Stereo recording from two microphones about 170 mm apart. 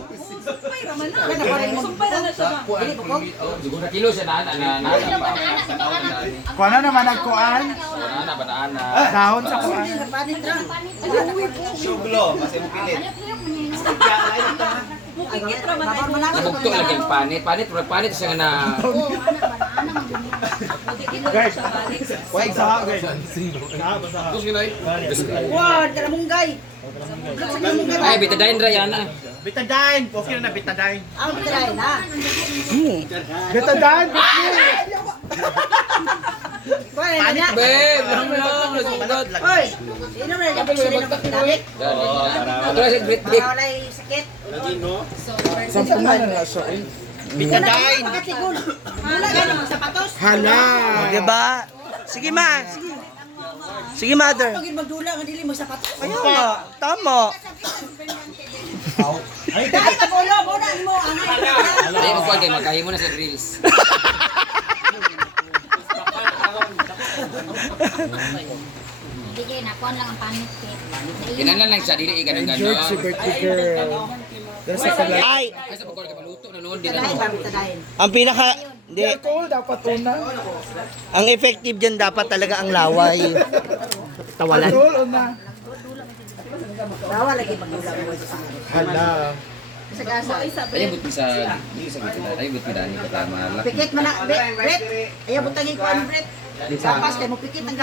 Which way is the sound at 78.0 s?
40° right (ahead or behind).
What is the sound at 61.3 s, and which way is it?
Speech, 15° right (ahead or behind).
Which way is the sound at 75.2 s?
40° right (ahead or behind).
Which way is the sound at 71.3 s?
10° right (ahead or behind).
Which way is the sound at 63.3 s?
25° right (ahead or behind).